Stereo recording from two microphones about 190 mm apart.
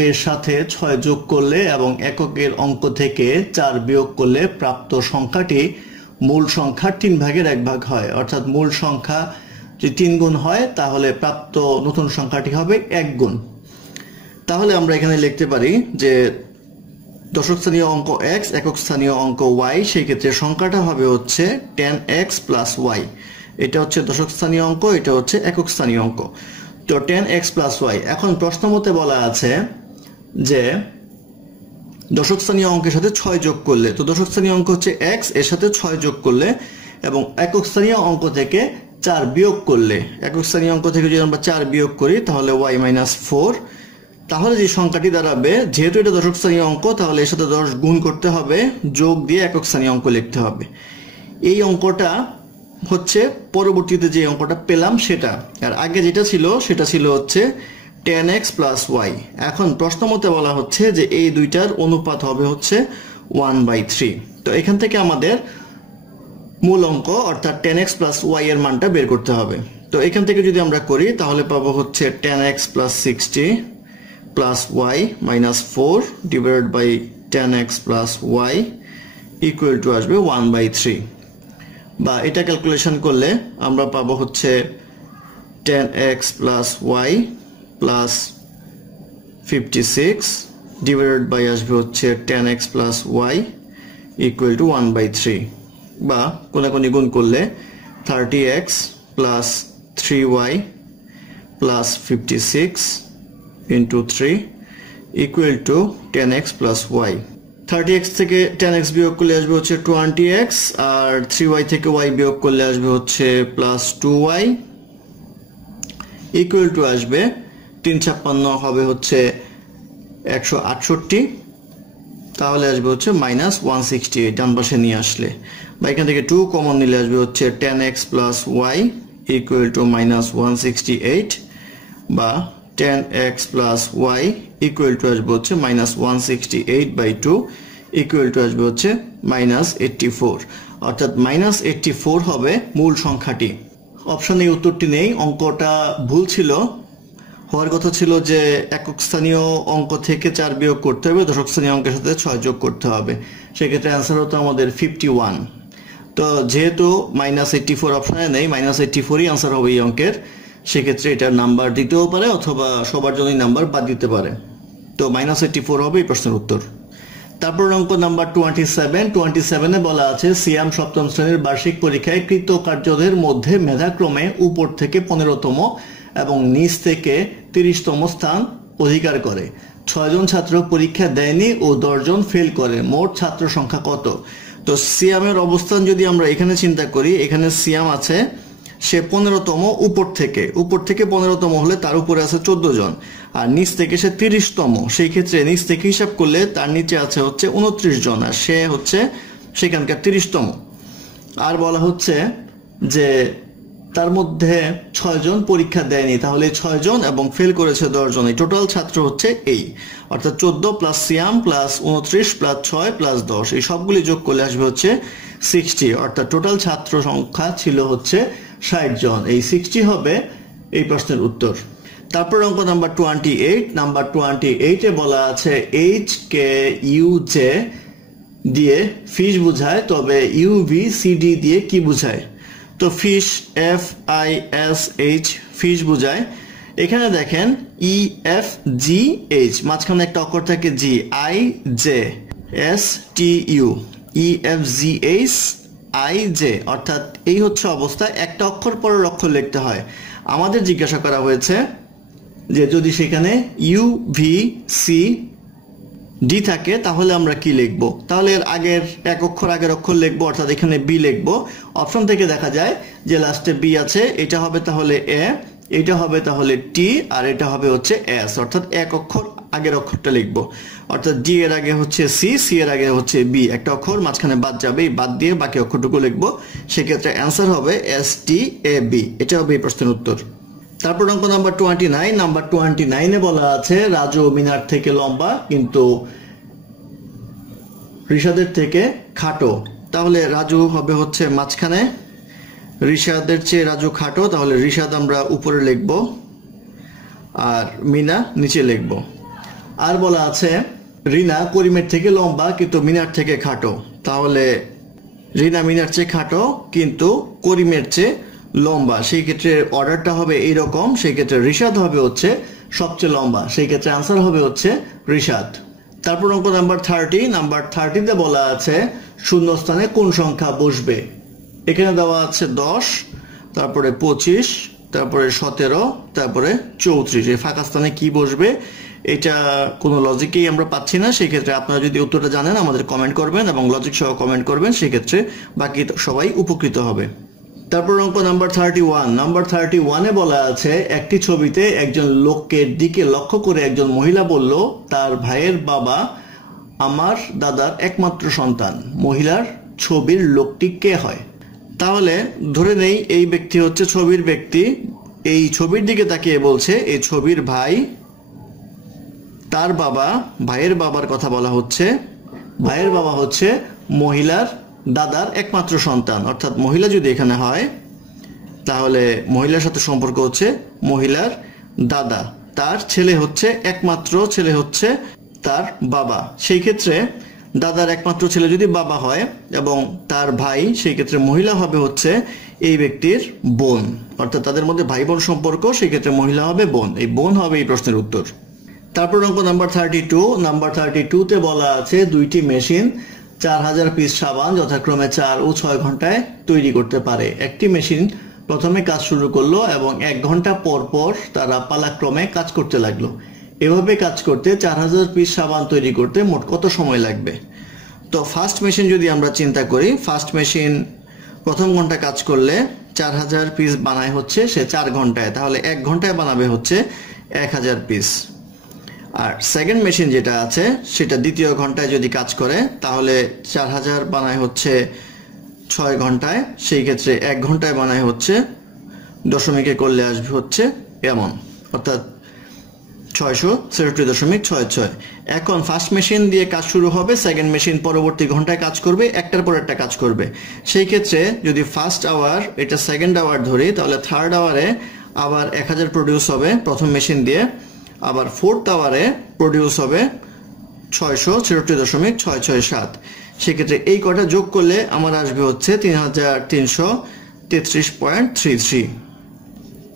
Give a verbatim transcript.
এর সাথে ছয় যোগ করলে এবং এককের অঙ্ক থেকে চার বিয়োগ করলে প্রাপ্ত সংখ্যাটি মূল সংখ্যার তিন ভাগের এক ভাগ হয়। অর্থাৎ মূল সংখ্যা যদি তিন গুণ হয় তাহলে প্রাপ্ত নতুন সংখ্যাটি হবে এক গুণ। তাহলে আমরা এখানে লিখতে পারি যে দশক স্থানীয় অঙ্ক x, একক স্থানীয় অঙ্ক y, সেই ক্ষেত্রে সংখ্যাটা হবে হচ্ছে টেন এক্স প্লাস ওয়াই। এটা হচ্ছে দশক স্থানীয় অঙ্ক, এটা হচ্ছে একক স্থানীয় অঙ্ক। তো টেন এক্স প্লাস ওয়াই। এখন প্রশ্ন মতে বলা আছে যে দশক স্থানীয় অঙ্কের সাথে ছয় যোগ করলে, তো দশক স্থানীয় অঙ্ক হচ্ছে x, এর সাথে ছয় যোগ করলে এবং একক স্থানীয় অঙ্ক থেকে চার বিয়োগ করলে, একক স্থানীয় অঙ্ক থেকে যদি আমরা চার বিয়োগ করি তাহলে y মাইনাস ফোর। তাহলে যে সংখ্যাটি দাঁড়াবে, যেহেতু এটা দশক স্থানীয় অঙ্ক তাহলে এর সাথে দশ গুণ করতে হবে, যোগ দিয়ে একক স্থানীয় অঙ্ক লিখতে হবে। এই অঙ্কটা হচ্ছে পরবর্তীতে যে অঙ্কটা পেলাম সেটা, আর আগে যেটা ছিল সেটা ছিল হচ্ছে টেন এক্স প্লাস ওয়াই। এখন প্রশ্ন মতে বলা হচ্ছে যে এই দুইটার অনুপাত হবে হচ্ছে ওয়ান বাই থ্রি। তো এখান থেকে আমাদের মূল অঙ্ক অর্থাৎ টেন এক্স প্লাস ওয়াই এর মানটা বের করতে হবে। তো এখান থেকে যদি আমরা করি তাহলে পাবো হচ্ছে ten x plus sixty plus Y minus four divided by ten x plus Y equal to আসবে ওয়ান বাই থ্রি, বা এটা ক্যালকুলেশন করলে আমরা পাবো হচ্ছে ten x plus Y plus fifty six divided by আসবে হচ্ছে ten x plus Y equal to one by three, বা কোনাকুনি গুণ করলে thirty x plus three Y plus fifty six into three equal to ten x plus Y. Thirty x থেকে ten x বিয়োগ করলে আসবে হচ্ছে টোয়েন্টি এক্স, আর three Y থেকে ওয়াই বিয়োগ করলে আসবে হচ্ছে plus two Y equal to আসবে তিন ছাপ্পান্ন হবে হচ্ছে একশো আটষট্টি, তাহলে আসবে হচ্ছে মাইনাস ওয়ান সিক্সটি এইট ডান পাশে নিয়ে আসলে, বা এখান থেকে টু কমন নিলে আসবে হচ্ছে ten x plus Y equal to minus one sixty eight, বা ten x plus Y equal to আসবে হচ্ছে minus one sixty eight by two equal to আসবে হচ্ছে মাইনাস এইটটি ফোর। অর্থাৎ মাইনাস এইটটি ফোর হবে মূল সংখ্যাটি। অপশনে উত্তরটি নেই, অঙ্কটা ভুল ছিল। হওয়ার কথা ছিল যে একক স্থানীয় অঙ্ক থেকে চার বিয়োগ করতে হবে, দশক স্থানীয় অঙ্কের সাথে ছয় যোগ করতে হবে, সেক্ষেত্রে অ্যান্সার হতো আমাদের ফিফটি ওয়ান। তো যেহেতু মাইনাস এইটটি ফোর অপশনে নেই, মাইনাস এইটটি ফোরই আনসার হবে এই অঙ্কের, সেক্ষেত্রে এটার নাম্বার দিতেও পারে অথবা সবার জন্যই নাম্বার বাদ দিতে পারে। তো মাইনাস এইটটি ফোর হবে এই প্রশ্নের উত্তর। তারপর অঙ্ক নাম্বার টোয়েন্টি সেভেন। টোয়েন্টি সেভেনে বলা আছে সিয়াম সপ্তম শ্রেণীর বার্ষিক পরীক্ষায় কৃত কার্যদের মধ্যে মেধাক্রমে উপর থেকে পনেরোতম এবং নিচ থেকে তিরিশতম স্থান অধিকার করে। ছয়জন ছাত্র পরীক্ষা দেয়নি ও দশজন ফেল করে, মোট ছাত্র সংখ্যা কত? তো সিয়ামের অবস্থান যদি আমরা এখানে চিন্তা করি, এখানে সিয়াম আছে, সে পনেরোতম উপর থেকে, উপর থেকে পনেরোতম হলে তার উপরে আছে চোদ্দ জন, আর নিচ থেকে সে তিরিশতম, সেই ক্ষেত্রে নিচ থেকে হিসাব করলে তার নিচে আছে হচ্ছে উনত্রিশ জন, আর সে হচ্ছে সেখানকার তিরিশতম। আর বলা হচ্ছে যে তার মধ্যে ছয়জন পরীক্ষা দেয়নি, তাহলে ছয়জন এবং ফেল করেছে দশজন, এই টোটাল ছাত্র হচ্ছে এই, অর্থাৎ চোদ্দ প্লাস সিয়াম প্লাস উনত্রিশ প্লাস ছয় প্লাস দশ, এই সবগুলি যোগ করলে আসবে হচ্ছে সিক্সটি, অর্থাৎ টোটাল ছাত্র সংখ্যা ছিল হচ্ছে ষাট জন। এই সিক্সটি হবে এই প্রশ্নের উত্তর। তারপর অঙ্ক number twenty eight. Number twenty এইটে বলা আছে এইচ কে ইউ জে দিয়ে ফিশ বুঝায়, তবে ইউ ভি সি ডি দিয়ে কি বুঝায়? তো fish F I S H fish বুঝায়। এখানে দেখেন ই এফ জি এইচ, মাঝখানে একটা অক্ষর থাকে জি, I J S T U, E F G H I J, অর্থাৎ এই হচ্ছে অবস্থা, একটা অক্ষর পরের অক্ষর লিখতে হয়। আমাদের জিজ্ঞাসা করা হয়েছে যে যদি সেখানে ইউ ভি সি ডি থাকে তাহলে আমরা কি লিখব, তাহলে এর আগের এক অক্ষর আগের অক্ষর লিখব, অর্থাৎ এখানে বি লিখব। অপশন থেকে দেখা যায় যে লাস্টে বি আছে, এটা হবে তাহলে এ, এটা হবে তাহলে টি, আর এটা হবে হচ্ছে এস, অর্থাৎ এক অক্ষর আগের অক্ষরটা লিখব। অর্থাৎ ডি এর আগে হচ্ছে সি, সি এর আগে হচ্ছে বি, একটা অক্ষর মাঝখানে বাদ যাবে, এই বাদ দিয়ে বাকি অক্ষরটুকু লিখবো। সেক্ষেত্রে অ্যান্সার হবে এস টি এ বি, এটা হবে এই প্রশ্নের উত্তর। তারপর অঙ্ক number twenty nine number twenty নাইনে বলা আছে রাজু মিনার থেকে লম্বা কিন্তু রিশাদের থেকে খাটো, তাহলে রাজু হবে হচ্ছে মাঝখানে, রিশাদের চেয়ে রাজু খাটো, তাহলে রিশাদ আমরা উপরে লিখব আর মিনা নিচে লিখব। আর বলা আছে রিনা করিমের থেকে লম্বা কিন্তু মিনার থেকে খাটো, তাহলে রিনা মিনার চেয়ে খাটো কিন্তু করিমের চেয়ে লম্বা, সেই ক্ষেত্রে অর্ডারটা হবে এইরকম, সেই ক্ষেত্রে রিশাদ হবে হচ্ছে সবচেয়ে লম্বা, সেই ক্ষেত্রে আনসার হবে হচ্ছে রিশাদ। তারপর অঙ্ক নাম্বার থার্টি নাম্বার থার্টিতে বলা আছে শূন্যস্থানে কোন সংখ্যা বসবে। এখানে দেওয়া আছে দশ, তারপরে পঁচিশ, তারপরে সতেরো, তারপরে চৌত্রিশ, এই ফাঁকা স্থানে কি বসবে এটা কোনো লজিকেই আমরা পাচ্ছি না। সেই ক্ষেত্রে আপনারা যদি উত্তরটা জানেন আমাদের কমেন্ট করবেন এবং লজিক সহ কমেন্ট করবেন, সেক্ষেত্রে বাকি সবাই উপকৃত হবে। তারপর অঙ্ক number thirty one number thirty ওয়ানে বলা আছে একটি ছবিতে একজন লোকের দিকে লক্ষ্য করে একজন মহিলা বলল তার ভাইয়ের বাবা আমার দাদার একমাত্র সন্তান, মহিলার ছবির লোকটি কে হয়। তাহলে ধরে নেই এই ব্যক্তি হচ্ছে ছবির ব্যক্তি, এই ছবির দিকে তাকিয়ে বলছে এই ছবির ভাই তার বাবা, ভাইয়ের বাবার কথা বলা হচ্ছে, ভাইয়ের বাবা হচ্ছে মহিলার দাদার একমাত্র সন্তান, অর্থাৎ মহিলা যদি এখানে হয় তাহলে মহিলার সাথে সম্পর্ক হচ্ছে মহিলার দাদা, তার ছেলে হচ্ছে একমাত্র ছেলে হচ্ছে তার বাবা, সেই ক্ষেত্রে দাদার একমাত্র ছেলে যদি বাবা হয় এবং তার ভাই, সেই ক্ষেত্রে মহিলা হবে হচ্ছে এই ব্যক্তির বোন, অর্থাৎ তাদের মধ্যে ভাই বোন সম্পর্ক, সেই ক্ষেত্রে মহিলা হবে বোন, এই বোন হবে এই প্রশ্নের উত্তর। তারপর অঙ্ক number thirty two number thirty two তে বলা আছে দুইটি মেশিন চার হাজার পিস সাবান যথাক্রমে চার ও ছয় ঘন্টায় তৈরি করতে পারে। একটি মেশিন প্রথমে কাজ শুরু করলো এবং এক ঘন্টা পর পর তারা পালাক্রমে কাজ করতে লাগলো। এভাবে কাজ করতে চার হাজার পিস সাবান তৈরি করতে মোট কত সময় লাগবে। তো ফার্স্ট মেশিন যদি আমরা চিন্তা করি, ফার্স্ট মেশিন প্রথম ঘন্টা কাজ করলে চার হাজার পিস বানায় হচ্ছে সে চার ঘন্টায়, তাহলে এক ঘন্টায় বানাবে হচ্ছে এক হাজার পিস। আর সেকেন্ড মেশিন যেটা আছে সেটা দ্বিতীয় ঘন্টায় যদি কাজ করে তাহলে চার হাজার বানায় হচ্ছে ছয় ঘন্টায়, সেই ক্ষেত্রে এক ঘন্টায় বানায় হচ্ছে দশমিকে করলে আসবে হচ্ছে এমন, অর্থাৎ ছয়শো ছেষট্টি দশমিক ছয় ছয়। এখন ফার্স্ট মেশিন দিয়ে কাজ শুরু হবে, সেকেন্ড মেশিন পরবর্তী ঘন্টায় কাজ করবে, একটার পর একটা কাজ করবে। সেই ক্ষেত্রে যদি ফার্স্ট আওয়ার এটা সেকেন্ড আওয়ার ধরি তাহলে থার্ড আওয়ারে আবার এক হাজার প্রডিউস হবে প্রথম মেশিন দিয়ে, আবার ফোর্থ আওয়ারে প্রডিউস হবে ছয়শো ছেষট্টি দশমিক ছয় ছয় সাত। সেক্ষেত্রে এই কটা যোগ করলে আমার আসবে হচ্ছে তিন হাজার তিনশো তেত্রিশ পয়েন্ট থ্রি থ্রি।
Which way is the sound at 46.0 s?
50° right (ahead or behind).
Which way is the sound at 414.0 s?
55° right (ahead or behind).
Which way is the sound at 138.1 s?
55° right (ahead or behind).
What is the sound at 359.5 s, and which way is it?
A man's voice, 55° right (ahead or behind).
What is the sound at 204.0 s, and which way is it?
A man's voice, 55° right (ahead or behind).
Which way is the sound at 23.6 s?
55° right (ahead or behind).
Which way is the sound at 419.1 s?
50° right (ahead or behind).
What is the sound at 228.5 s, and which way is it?
Speech, 55° right (ahead or behind).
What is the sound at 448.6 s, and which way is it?
Speech, 50° right (ahead or behind).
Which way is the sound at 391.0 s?
55° right (ahead or behind).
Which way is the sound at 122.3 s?
50° right (ahead or behind).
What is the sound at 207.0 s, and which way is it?
Speech, 50° right (ahead or behind).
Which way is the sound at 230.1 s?
55° right (ahead or behind).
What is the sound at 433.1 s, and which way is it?
Speech, 50° right (ahead or behind).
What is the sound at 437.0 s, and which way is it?
Speech, 50° right (ahead or behind).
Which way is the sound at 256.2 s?
50° right (ahead or behind).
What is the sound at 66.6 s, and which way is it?
Speech, 50° right (ahead or behind).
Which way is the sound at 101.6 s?
50° right (ahead or behind).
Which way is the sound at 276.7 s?
45° right (ahead or behind).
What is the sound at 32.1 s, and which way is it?
Speech, 50° right (ahead or behind).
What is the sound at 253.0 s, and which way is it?
Speech, 55° right (ahead or behind).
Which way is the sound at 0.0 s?
50° right (ahead or behind).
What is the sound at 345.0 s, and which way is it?
A man's voice, 55° right (ahead or behind).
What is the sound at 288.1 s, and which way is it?
Speech, 60° right (ahead or behind).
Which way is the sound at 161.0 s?
50° right (ahead or behind).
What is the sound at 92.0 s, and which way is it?
Speech, 50° right (ahead or behind).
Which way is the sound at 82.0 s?
50° right (ahead or behind).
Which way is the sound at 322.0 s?
55° right (ahead or behind).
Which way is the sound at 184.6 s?
50° right (ahead or behind).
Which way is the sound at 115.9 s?
50° right (ahead or behind).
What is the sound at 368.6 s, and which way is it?
A man's voice, 50° right (ahead or behind).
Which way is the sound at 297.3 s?
50° right (ahead or behind).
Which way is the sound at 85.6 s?
50° right (ahead or behind).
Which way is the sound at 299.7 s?
50° right (ahead or behind).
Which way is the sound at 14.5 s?
55° right (ahead or behind).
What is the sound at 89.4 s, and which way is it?
A man's voice, 50° right (ahead or behind).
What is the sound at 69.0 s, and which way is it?
A man's voice, 50° right (ahead or behind).